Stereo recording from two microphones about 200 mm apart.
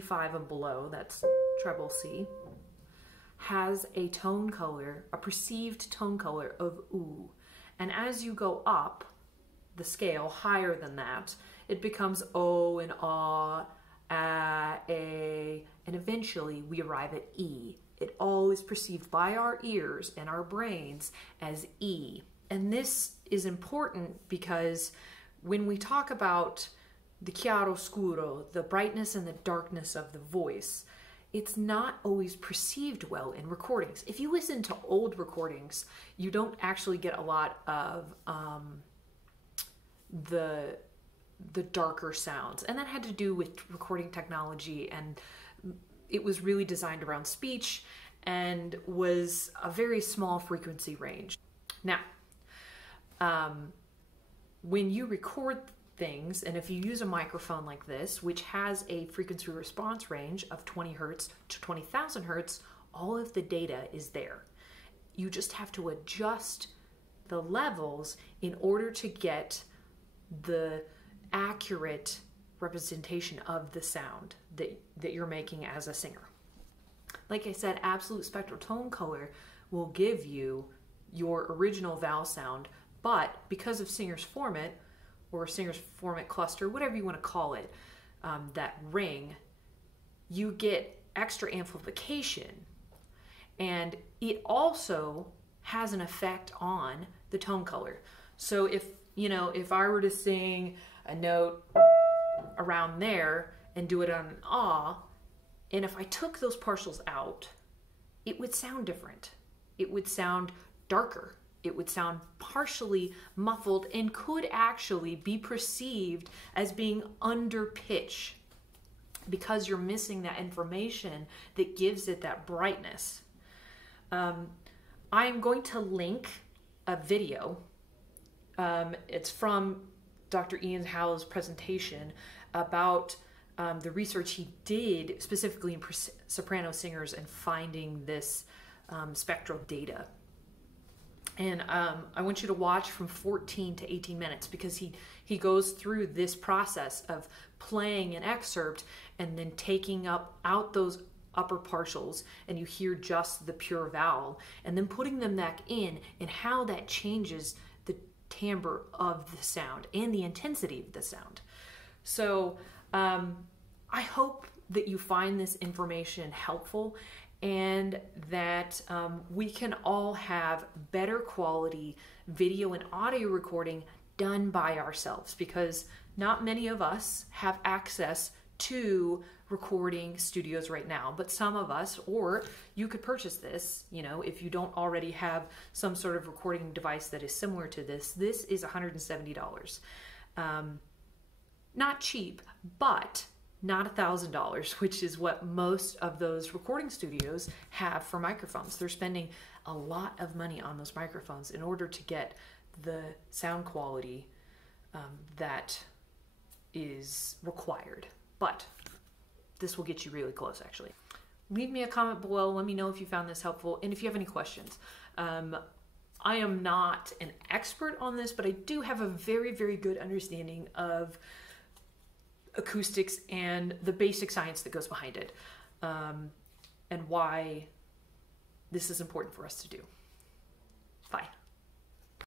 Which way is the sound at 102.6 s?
5° right (ahead or behind).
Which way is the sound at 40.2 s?
Centre (ahead or behind).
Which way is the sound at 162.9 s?
5° right (ahead or behind).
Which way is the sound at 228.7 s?
Centre (ahead or behind).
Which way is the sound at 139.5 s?
Centre (ahead or behind).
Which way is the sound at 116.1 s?
Centre (ahead or behind).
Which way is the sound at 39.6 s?
5° right (ahead or behind).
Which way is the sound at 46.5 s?
Centre (ahead or behind).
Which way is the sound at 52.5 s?
Centre (ahead or behind).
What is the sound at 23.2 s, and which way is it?
Speech, centre (ahead or behind).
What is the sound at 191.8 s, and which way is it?
Speech, centre (ahead or behind).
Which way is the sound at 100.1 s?
15° right (ahead or behind).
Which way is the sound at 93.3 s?
Centre (ahead or behind).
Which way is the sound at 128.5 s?
Centre (ahead or behind).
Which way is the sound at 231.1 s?
Centre (ahead or behind).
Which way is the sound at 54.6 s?
Centre (ahead or behind).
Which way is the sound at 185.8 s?
Centre (ahead or behind).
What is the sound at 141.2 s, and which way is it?
Speech, centre (ahead or behind).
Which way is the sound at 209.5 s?
5° left (ahead or behind).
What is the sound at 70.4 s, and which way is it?
A woman's voice, centre (ahead or behind).